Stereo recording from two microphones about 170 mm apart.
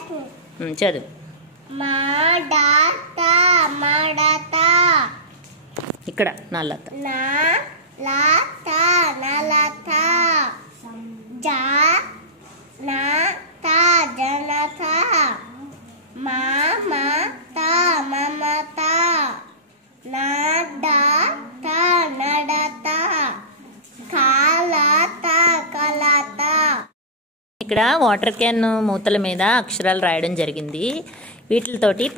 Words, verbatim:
చదువు. మాడతా మాడతా ఇక్కడ నల్లత నలత నలత జనత జనత మమత మమత నడత నడత కలత కలత. ఇక్కడ వాటర్ క్యాన్ మూతల మీద అక్షరాలు రాయడం జరిగింది. వీటితోటి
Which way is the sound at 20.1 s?
40° right (ahead or behind).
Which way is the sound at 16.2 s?
40° right (ahead or behind).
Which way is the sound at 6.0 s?
10° right (ahead or behind).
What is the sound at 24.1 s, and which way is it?
Babbling, 40° right (ahead or behind).